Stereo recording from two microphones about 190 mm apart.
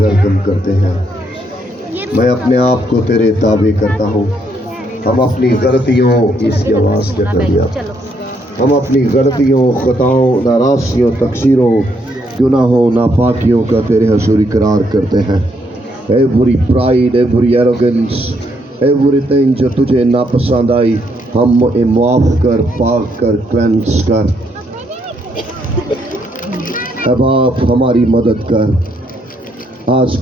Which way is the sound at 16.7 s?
30° right (ahead or behind).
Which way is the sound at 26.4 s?
45° left (ahead or behind).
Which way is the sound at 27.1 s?
25° right (ahead or behind).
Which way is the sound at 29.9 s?
30° right (ahead or behind).